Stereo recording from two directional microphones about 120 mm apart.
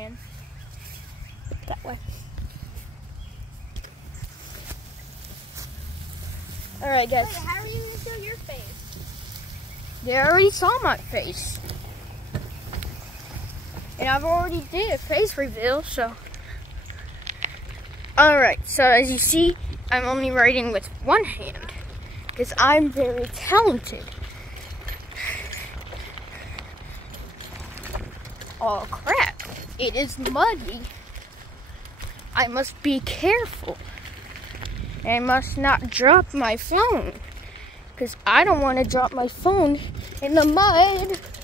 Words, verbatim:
That way. Alright, guys. Wait, how are you going to show your face? They already saw my face. And I've already did a face reveal, so. Alright, so as you see, I'm only writing with one hand. Because I'm very talented. Oh crap, it is muddy. I must be careful. I must not drop my phone. Because I don't want to drop my phone in the mud.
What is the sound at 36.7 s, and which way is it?
Speech, 90° right.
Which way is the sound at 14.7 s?
30° left (ahead or behind).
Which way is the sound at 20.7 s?
5° right (ahead or behind).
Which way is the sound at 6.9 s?
40° left (ahead or behind).